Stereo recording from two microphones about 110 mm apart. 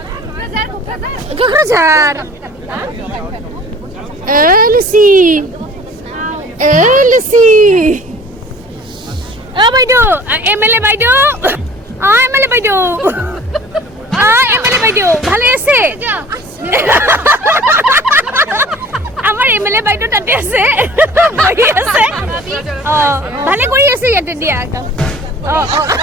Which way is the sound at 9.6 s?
35° right (ahead or behind).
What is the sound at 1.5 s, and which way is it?
Speech, 25° right (ahead or behind).